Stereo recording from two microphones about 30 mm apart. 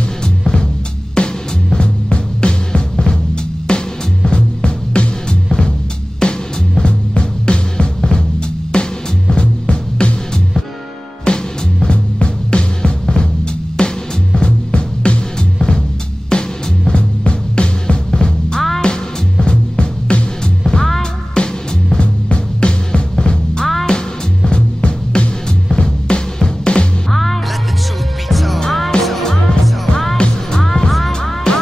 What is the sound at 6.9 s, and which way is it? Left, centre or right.
Music, left.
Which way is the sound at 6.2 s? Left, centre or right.
Left.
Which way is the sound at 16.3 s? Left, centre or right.
Left.